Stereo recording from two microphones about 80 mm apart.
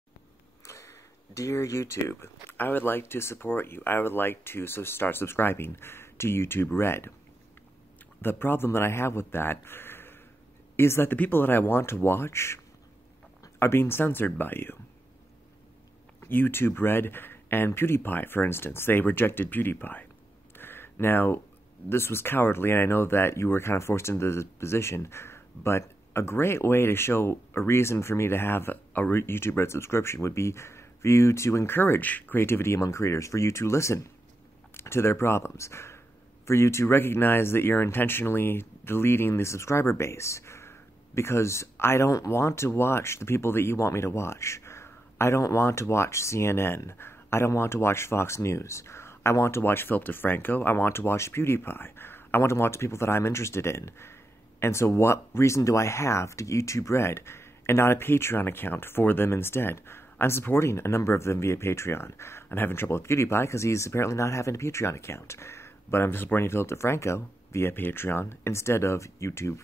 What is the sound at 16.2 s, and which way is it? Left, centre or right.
Speech, left.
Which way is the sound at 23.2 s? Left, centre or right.
Left.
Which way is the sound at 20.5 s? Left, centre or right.
Left.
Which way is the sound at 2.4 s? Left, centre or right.
Left.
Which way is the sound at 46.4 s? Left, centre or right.
Left.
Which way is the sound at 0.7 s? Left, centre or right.
Left.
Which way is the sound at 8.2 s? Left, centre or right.
Left.